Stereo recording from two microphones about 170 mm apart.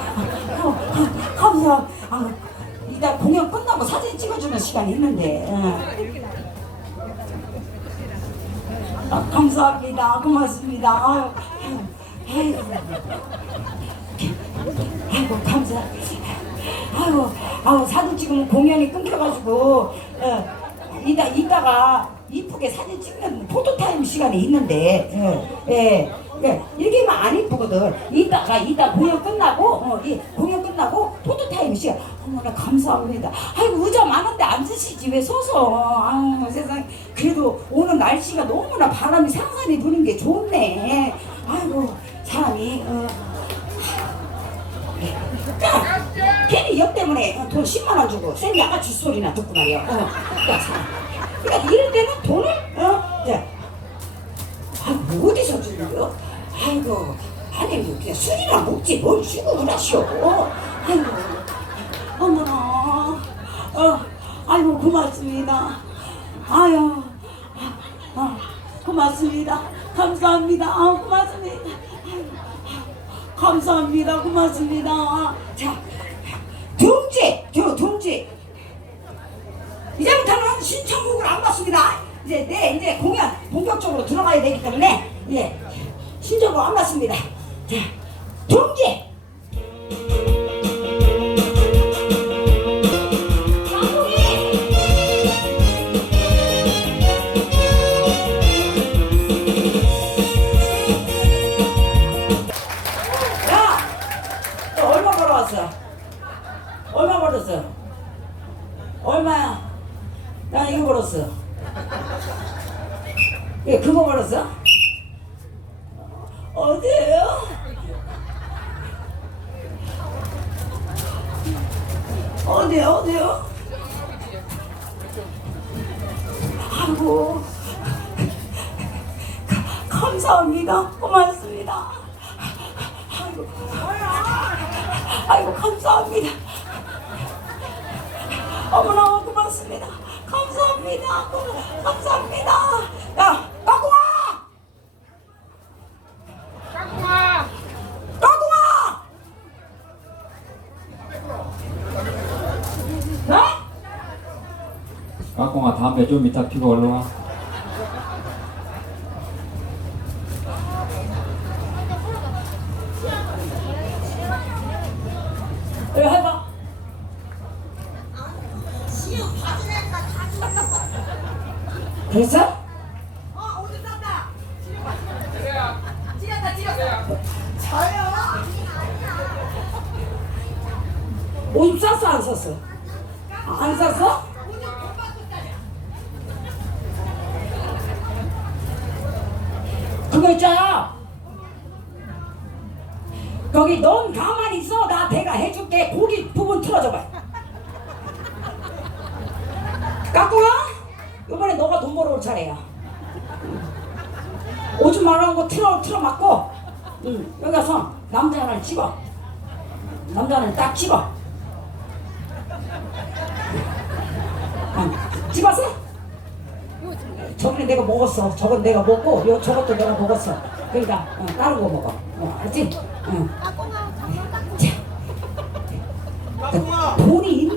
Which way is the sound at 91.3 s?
45° right (ahead or behind).